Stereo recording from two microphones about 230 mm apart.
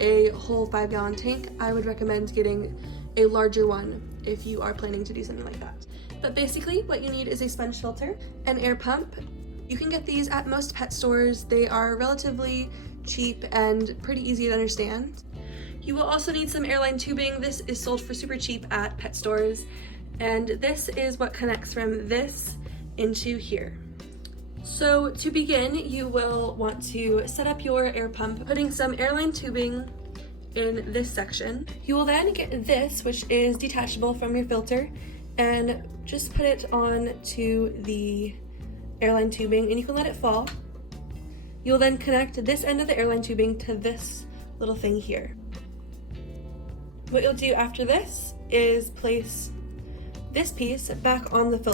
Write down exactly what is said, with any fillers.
a whole five gallon tank, I would recommend getting a larger one if you are planning to do something like that. But basically what you need is a sponge filter, an air pump. You can get these at most pet stores. They are relatively cheap and pretty easy to understand. You will also need some airline tubing. This is sold for super cheap at pet stores. And this is what connects from this into here. So to begin, you will want to set up your air pump, putting some airline tubing in this section. You will then get this, which is detachable from your filter, and just put it on to the airline tubing, and you can let it fall. You'll then connect this end of the airline tubing to this little thing here. What you'll do after this is place this piece back on the filter.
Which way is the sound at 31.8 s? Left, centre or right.
Left.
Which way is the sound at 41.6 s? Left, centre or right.
Left.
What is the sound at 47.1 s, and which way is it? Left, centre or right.
A woman's voice, left.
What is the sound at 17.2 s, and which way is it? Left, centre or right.
A woman's voice, centre.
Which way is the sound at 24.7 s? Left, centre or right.
Centre.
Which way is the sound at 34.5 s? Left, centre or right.
Left.